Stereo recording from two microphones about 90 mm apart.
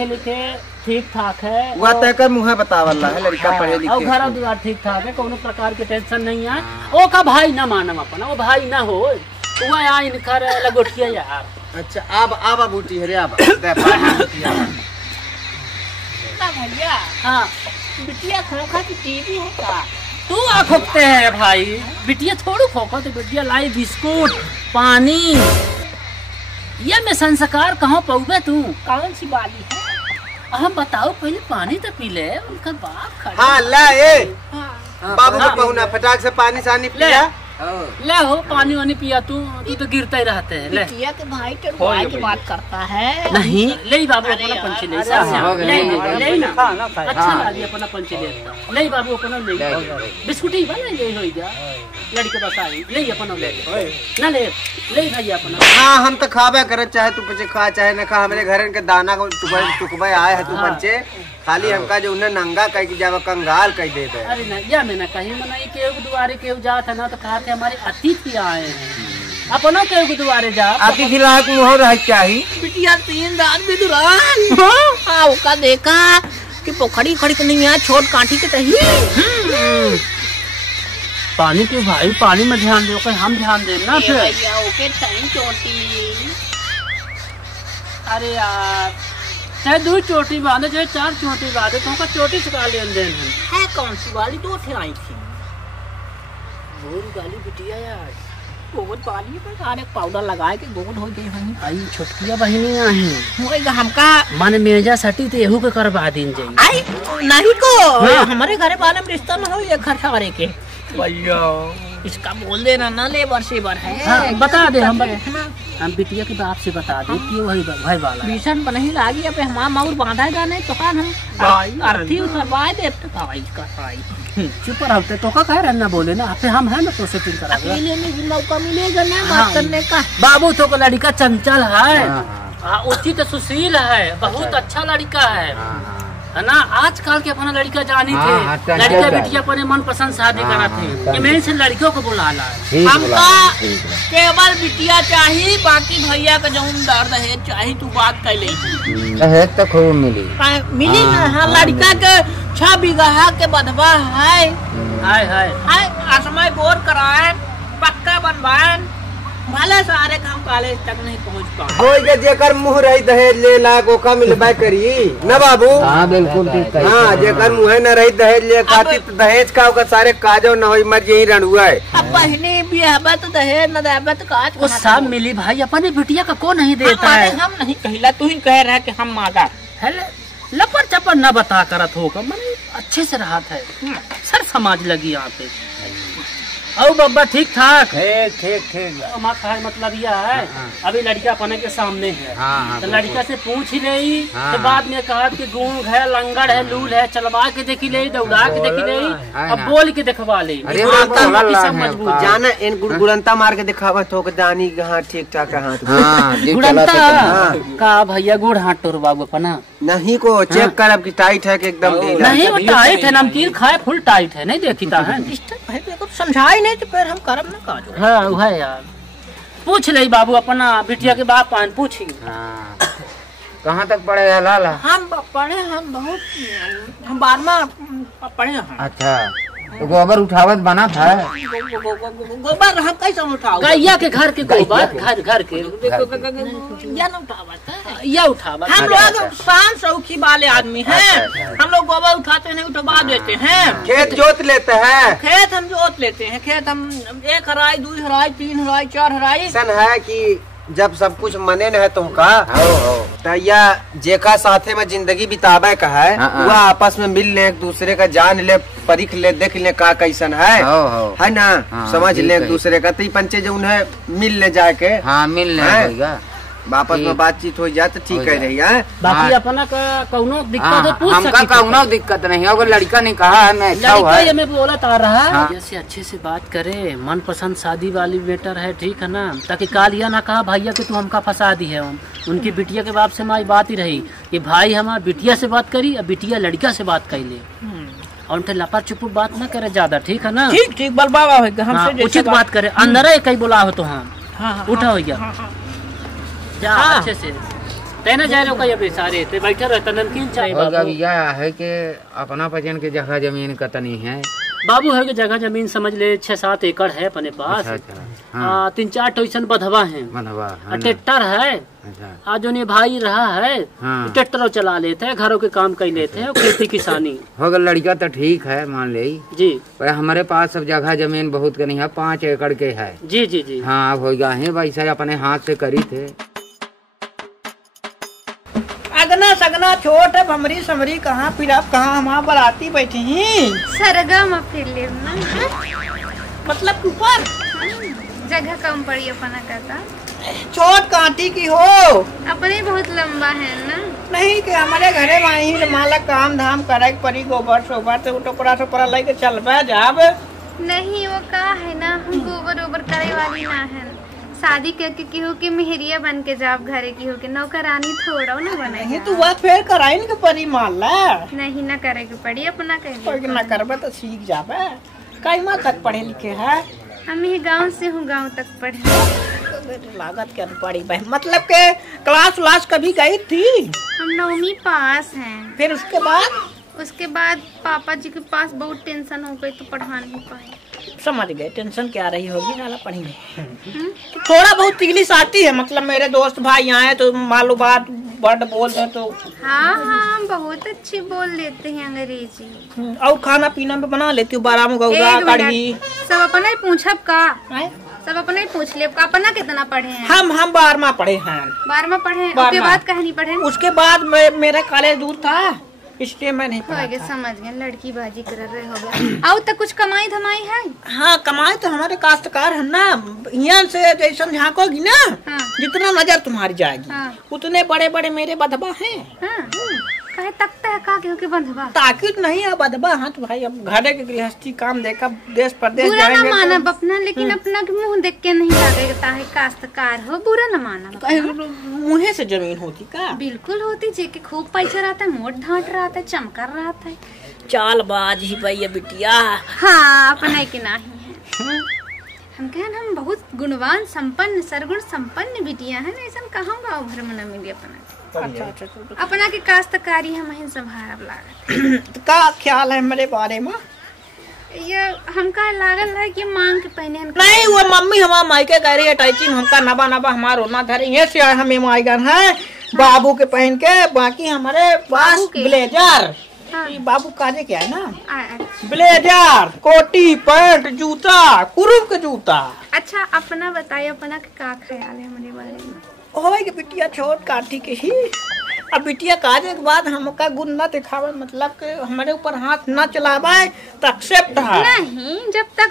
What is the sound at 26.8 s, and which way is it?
Speech, centre (ahead or behind).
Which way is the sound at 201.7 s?
15° right (ahead or behind).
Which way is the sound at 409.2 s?
Centre (ahead or behind).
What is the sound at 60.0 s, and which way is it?
Speech, 10° right (ahead or behind).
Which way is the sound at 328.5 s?
Centre (ahead or behind).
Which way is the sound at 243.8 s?
5° right (ahead or behind).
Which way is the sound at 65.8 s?
Centre (ahead or behind).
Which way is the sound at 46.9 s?
5° right (ahead or behind).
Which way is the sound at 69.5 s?
15° right (ahead or behind).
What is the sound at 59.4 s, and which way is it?
Speech, centre (ahead or behind).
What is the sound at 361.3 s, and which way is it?
Speech, 15° right (ahead or behind).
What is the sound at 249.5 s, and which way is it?
A man's voice, 10° right (ahead or behind).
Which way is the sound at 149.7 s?
55° right (ahead or behind).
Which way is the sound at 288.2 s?
15° right (ahead or behind).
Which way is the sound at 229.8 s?
30° right (ahead or behind).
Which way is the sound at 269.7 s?
20° left (ahead or behind).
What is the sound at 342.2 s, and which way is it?
Speech, 10° right (ahead or behind).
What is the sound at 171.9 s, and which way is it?
A woman's voice, 35° left (ahead or behind).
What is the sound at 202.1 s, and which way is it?
A man's voice, centre (ahead or behind).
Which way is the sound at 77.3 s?
35° right (ahead or behind).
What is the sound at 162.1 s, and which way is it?
A man's voice, 25° right (ahead or behind).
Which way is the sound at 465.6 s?
Centre (ahead or behind).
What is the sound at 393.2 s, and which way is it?
A woman's voice, 5° left (ahead or behind).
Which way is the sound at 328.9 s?
15° left (ahead or behind).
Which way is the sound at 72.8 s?
Centre (ahead or behind).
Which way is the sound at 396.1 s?
10° right (ahead or behind).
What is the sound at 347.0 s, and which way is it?
Speech, centre (ahead or behind).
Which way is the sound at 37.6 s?
25° right (ahead or behind).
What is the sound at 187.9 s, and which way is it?
Speech, 40° right (ahead or behind).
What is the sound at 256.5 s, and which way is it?
A man's voice, 20° left (ahead or behind).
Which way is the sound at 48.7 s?
5° right (ahead or behind).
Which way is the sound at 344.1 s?
Centre (ahead or behind).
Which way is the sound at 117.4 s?
20° right (ahead or behind).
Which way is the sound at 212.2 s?
20° left (ahead or behind).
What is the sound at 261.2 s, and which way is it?
A man's voice, 15° left (ahead or behind).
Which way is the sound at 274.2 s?
25° left (ahead or behind).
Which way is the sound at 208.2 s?
20° right (ahead or behind).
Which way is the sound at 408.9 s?
15° left (ahead or behind).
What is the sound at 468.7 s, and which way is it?
A woman's voice, centre (ahead or behind).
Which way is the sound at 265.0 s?
10° right (ahead or behind).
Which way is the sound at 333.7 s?
10° right (ahead or behind).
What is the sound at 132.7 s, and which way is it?
Speech, 15° right (ahead or behind).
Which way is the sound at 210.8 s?
15° right (ahead or behind).